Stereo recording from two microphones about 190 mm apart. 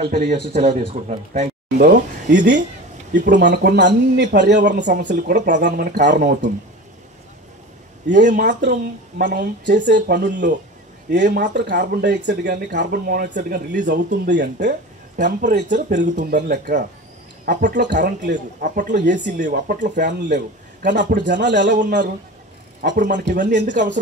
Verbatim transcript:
తెలియజేస్తూ సెలవు తీసుకుంటున్నాను. Thank you. ఇది ఇప్పుడు మనకున్న అన్ని పర్యావరణ సమస్యలు కూడా ప్రధానమైన కారణం అవుతుంది. ఏ మాత్రం మనం చేసే పనుల్లో ఏ మాత్రం కార్బన్ డైఆక్సైడ్ కానీ కార్బన్ మోనాక్సైడ్ కానీ రిలీజ్ అవుతుంది అంటే టెంపరేచర్ పెరుగుతుందని లెక్క. అప్పట్లో కరెంట్ లేదు, అప్పట్లో ఏసీ లేవు, అప్పట్లో ఫ్యాన్లు లేవు. కానీ అప్పుడు జనాలు ఎలా ఉన్నారు? అప్పుడు మనకి ఇవన్నీ ఎందుకు అవసరం?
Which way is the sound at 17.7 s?
65° right (ahead or behind).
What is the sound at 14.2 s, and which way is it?
Speech, 65° right (ahead or behind).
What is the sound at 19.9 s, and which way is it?
Speech, 65° right (ahead or behind).